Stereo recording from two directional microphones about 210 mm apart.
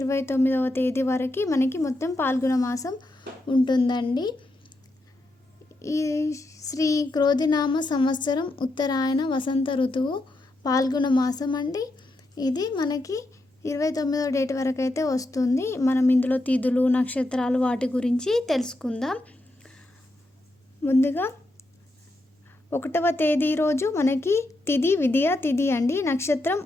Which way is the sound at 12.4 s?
20° left (ahead or behind).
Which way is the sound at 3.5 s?
25° left (ahead or behind).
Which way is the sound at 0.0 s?
10° left (ahead or behind).